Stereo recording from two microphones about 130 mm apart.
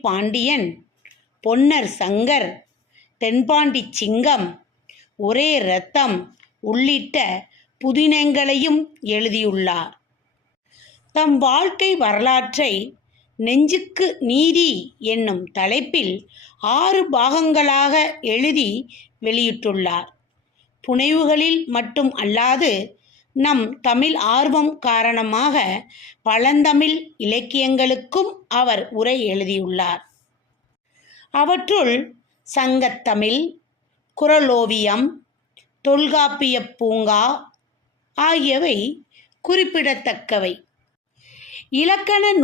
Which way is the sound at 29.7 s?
75° left (ahead or behind).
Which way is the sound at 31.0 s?
60° left (ahead or behind).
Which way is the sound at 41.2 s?
65° left (ahead or behind).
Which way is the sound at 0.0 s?
55° left (ahead or behind).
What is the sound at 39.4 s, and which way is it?
A woman's voice, 90° left.